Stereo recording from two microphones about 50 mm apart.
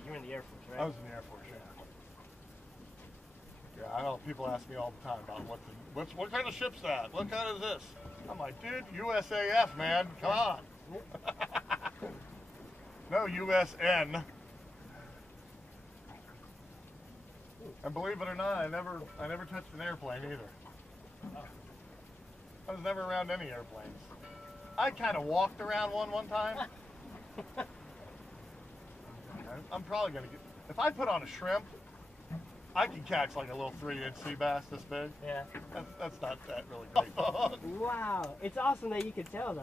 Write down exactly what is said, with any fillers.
You were in the Air Force, right? I was in the Air Force, yeah. Yeah, I know people ask me all the time about what the, what's, what kind of ship's that? What kind is this? I'm like, dude, U S A F, man, come on. No, U S N. And believe it or not, I never, I never touched an airplane either. I was never around any airplanes. I kind of walked around one one time. I'm probably gonna get. If I put on a shrimp, I can catch like a little three-inch sea bass this big. Yeah. That's, that's not that really great. Wow, it's awesome that you can tell though.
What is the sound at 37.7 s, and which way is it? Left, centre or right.
Speech, left.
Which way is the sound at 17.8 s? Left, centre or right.
Centre.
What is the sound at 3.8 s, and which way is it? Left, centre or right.
Speech, centre.